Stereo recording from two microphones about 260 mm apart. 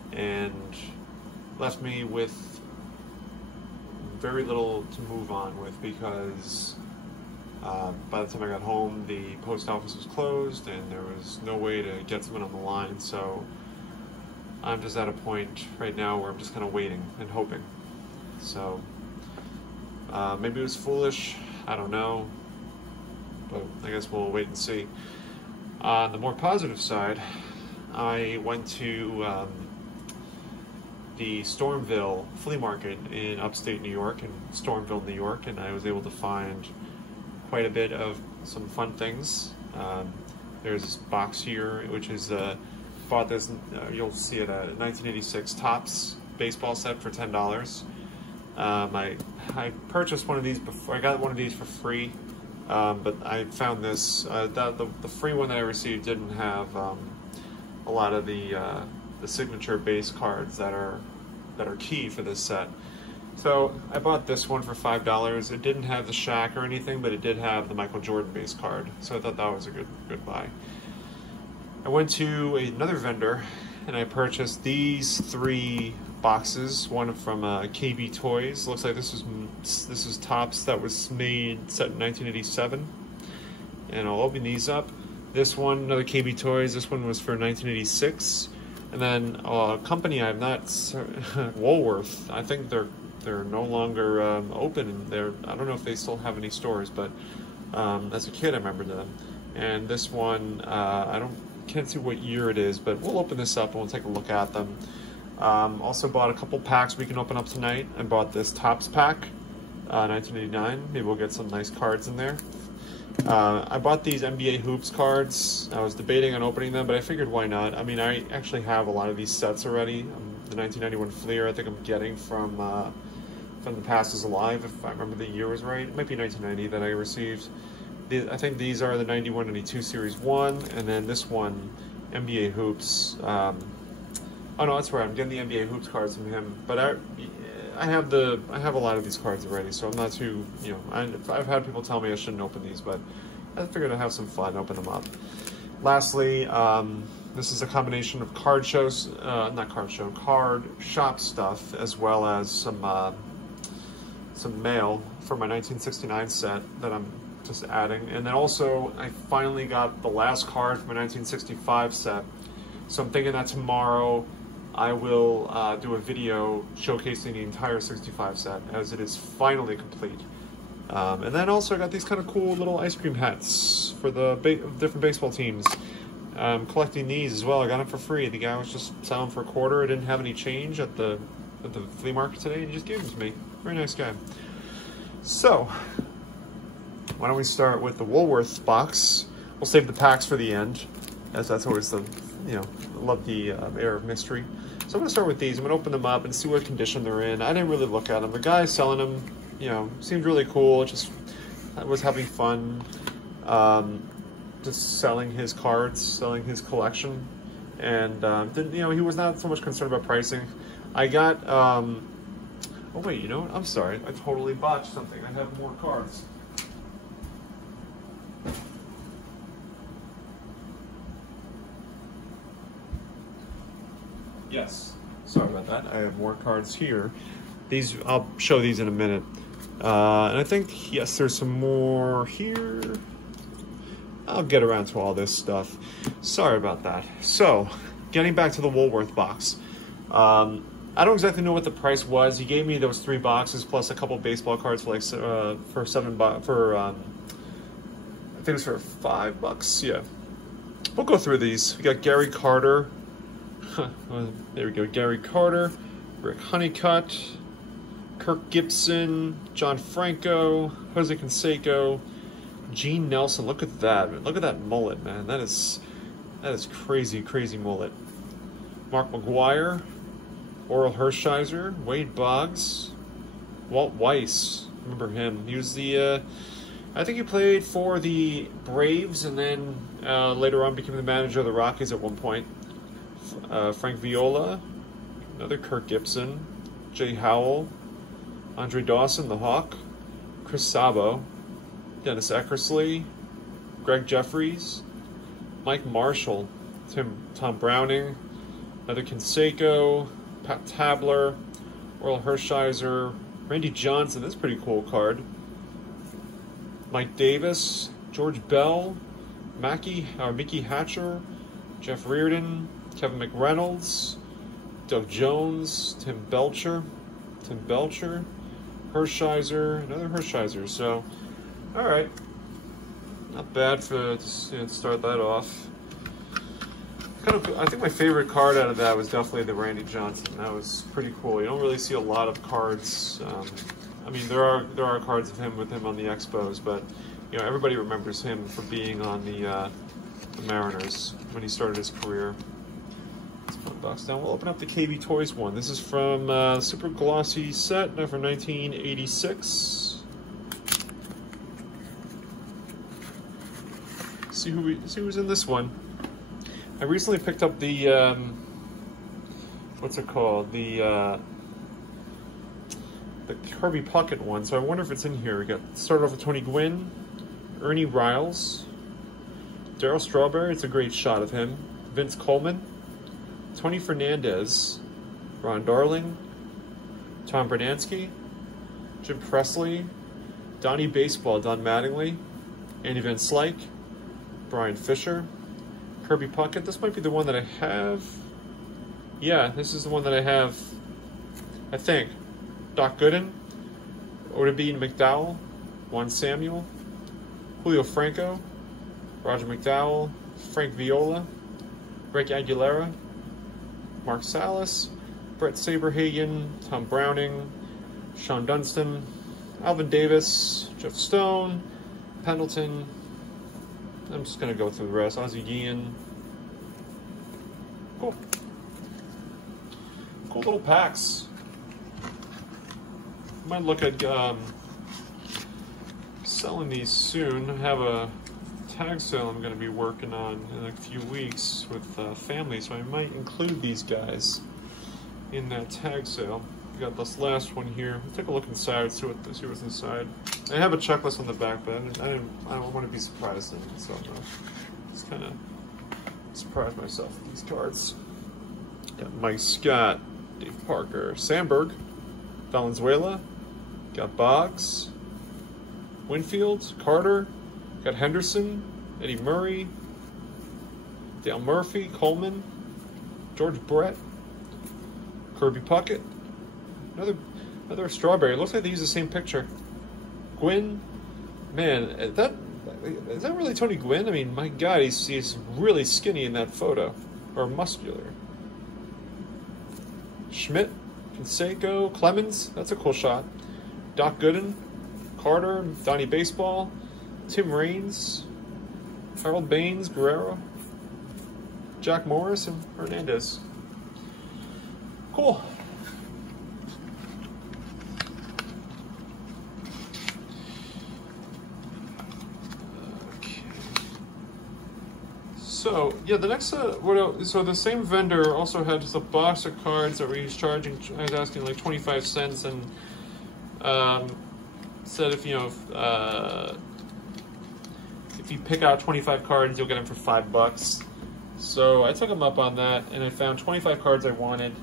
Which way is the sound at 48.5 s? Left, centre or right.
Centre.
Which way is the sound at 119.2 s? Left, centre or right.
Centre.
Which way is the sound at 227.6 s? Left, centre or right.
Centre.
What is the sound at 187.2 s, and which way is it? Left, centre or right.
Speech, centre.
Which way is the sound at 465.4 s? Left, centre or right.
Centre.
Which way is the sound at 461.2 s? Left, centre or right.
Centre.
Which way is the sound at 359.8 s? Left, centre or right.
Centre.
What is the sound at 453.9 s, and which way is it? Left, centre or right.
Speech, centre.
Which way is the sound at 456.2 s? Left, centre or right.
Centre.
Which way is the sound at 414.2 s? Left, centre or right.
Centre.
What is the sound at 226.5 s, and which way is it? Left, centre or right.
Speech, centre.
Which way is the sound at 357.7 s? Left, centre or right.
Centre.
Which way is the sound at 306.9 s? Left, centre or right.
Centre.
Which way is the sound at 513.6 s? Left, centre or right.
Centre.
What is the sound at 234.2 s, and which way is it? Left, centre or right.
Speech, centre.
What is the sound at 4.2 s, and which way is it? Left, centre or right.
Speech, centre.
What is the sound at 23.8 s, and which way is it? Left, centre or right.
Speech, centre.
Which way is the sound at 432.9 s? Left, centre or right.
Centre.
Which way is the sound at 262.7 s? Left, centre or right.
Centre.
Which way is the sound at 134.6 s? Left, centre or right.
Centre.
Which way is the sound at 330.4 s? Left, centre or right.
Centre.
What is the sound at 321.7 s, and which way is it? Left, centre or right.
Speech, centre.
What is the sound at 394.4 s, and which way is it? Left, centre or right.
Speech, centre.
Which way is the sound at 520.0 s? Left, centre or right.
Centre.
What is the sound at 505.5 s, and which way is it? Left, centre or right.
Speech, centre.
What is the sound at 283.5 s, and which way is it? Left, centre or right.
Speech, centre.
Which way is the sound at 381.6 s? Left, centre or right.
Centre.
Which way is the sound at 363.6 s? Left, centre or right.
Centre.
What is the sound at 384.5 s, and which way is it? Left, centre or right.
Speech, centre.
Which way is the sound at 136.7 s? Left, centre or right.
Centre.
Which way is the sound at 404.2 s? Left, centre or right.
Centre.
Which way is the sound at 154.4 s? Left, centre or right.
Centre.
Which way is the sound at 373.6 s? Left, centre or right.
Centre.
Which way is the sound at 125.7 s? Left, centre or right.
Centre.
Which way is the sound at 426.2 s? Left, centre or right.
Centre.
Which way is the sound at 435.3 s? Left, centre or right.
Centre.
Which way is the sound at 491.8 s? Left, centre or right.
Centre.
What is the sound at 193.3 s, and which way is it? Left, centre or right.
Speech, centre.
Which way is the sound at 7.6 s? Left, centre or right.
Centre.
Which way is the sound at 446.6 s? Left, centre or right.
Centre.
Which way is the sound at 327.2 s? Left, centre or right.
Centre.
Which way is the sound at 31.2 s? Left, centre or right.
Centre.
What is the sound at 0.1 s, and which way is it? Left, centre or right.
Speech, centre.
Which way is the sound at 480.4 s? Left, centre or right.
Centre.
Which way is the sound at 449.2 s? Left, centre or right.
Centre.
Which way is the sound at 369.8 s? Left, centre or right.
Centre.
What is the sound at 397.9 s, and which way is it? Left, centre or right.
Speech, centre.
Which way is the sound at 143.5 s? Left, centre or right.
Centre.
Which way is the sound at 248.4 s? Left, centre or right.
Centre.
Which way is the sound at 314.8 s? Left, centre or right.
Centre.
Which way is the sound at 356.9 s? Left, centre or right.
Centre.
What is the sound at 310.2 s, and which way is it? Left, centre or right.
Speech, centre.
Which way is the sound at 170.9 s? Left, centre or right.
Centre.